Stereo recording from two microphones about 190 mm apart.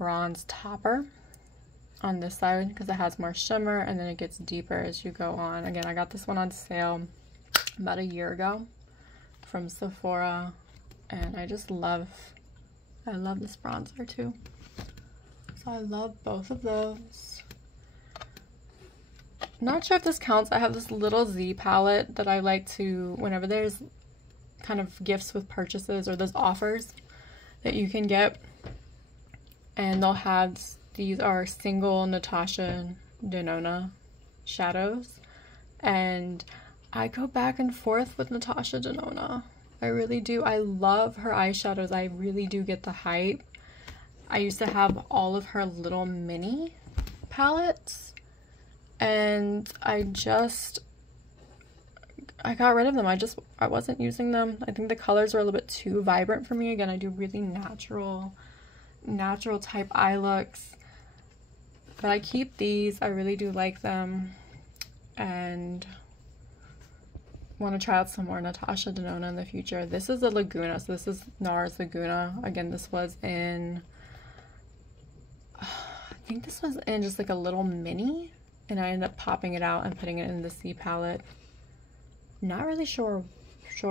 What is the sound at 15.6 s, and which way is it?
Speech, 55° right (ahead or behind).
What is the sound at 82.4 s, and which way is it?
Speech, 65° right (ahead or behind).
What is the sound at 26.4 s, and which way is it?
Speech, 70° right (ahead or behind).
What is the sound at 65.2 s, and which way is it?
Speech, 60° right (ahead or behind).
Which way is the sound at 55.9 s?
90° right.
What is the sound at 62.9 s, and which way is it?
Speech, 60° right (ahead or behind).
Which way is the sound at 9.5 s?
70° right (ahead or behind).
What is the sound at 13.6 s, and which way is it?
Speech, 55° right (ahead or behind).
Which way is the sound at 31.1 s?
65° right (ahead or behind).